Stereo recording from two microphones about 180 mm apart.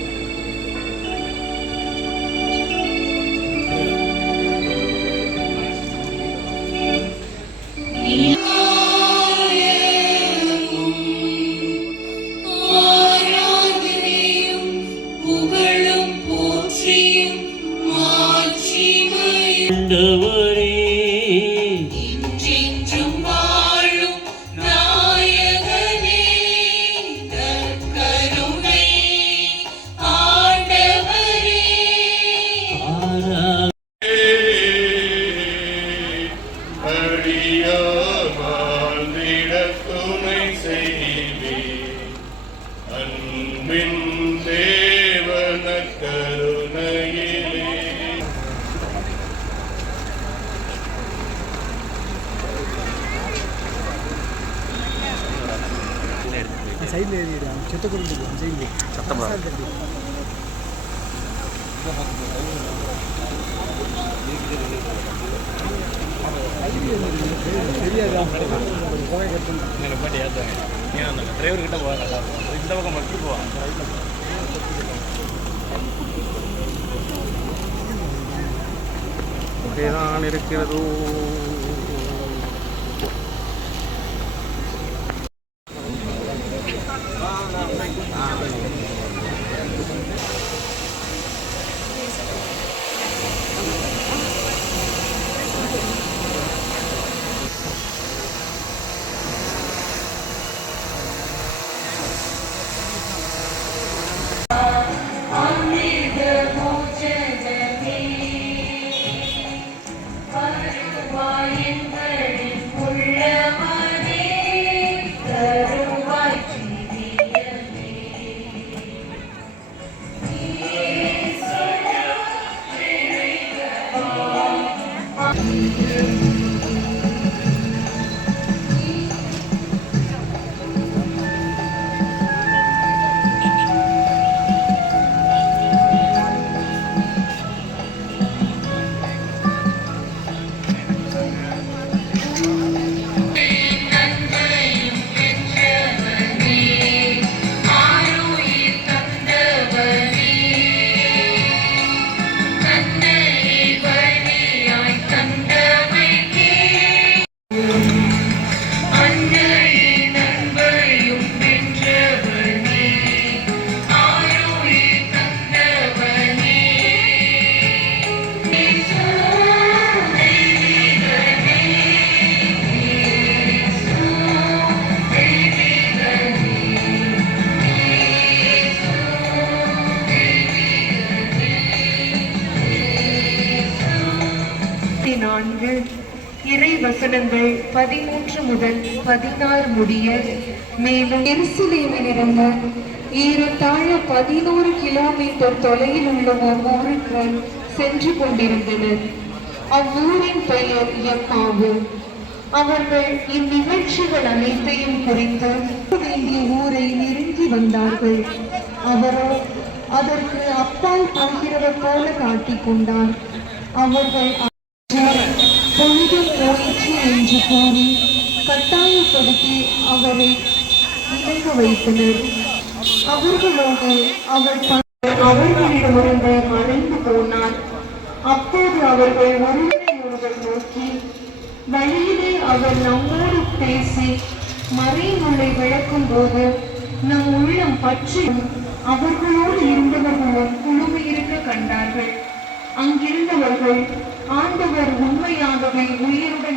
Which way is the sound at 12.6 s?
20° left (ahead or behind).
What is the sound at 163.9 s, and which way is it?
Music, 90° left.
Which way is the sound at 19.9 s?
Centre (ahead or behind).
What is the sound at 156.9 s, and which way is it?
Music, 90° left.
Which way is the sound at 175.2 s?
90° left.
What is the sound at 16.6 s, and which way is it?
Music, 45° left (ahead or behind).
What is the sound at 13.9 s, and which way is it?
Choir, 45° left (ahead or behind).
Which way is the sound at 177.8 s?
85° left.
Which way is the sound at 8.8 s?
45° left (ahead or behind).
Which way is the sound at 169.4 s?
75° left (ahead or behind).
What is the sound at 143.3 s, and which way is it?
Music, 80° left.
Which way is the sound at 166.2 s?
90° left.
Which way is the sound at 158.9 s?
90° left.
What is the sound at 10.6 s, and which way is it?
Music, 15° left (ahead or behind).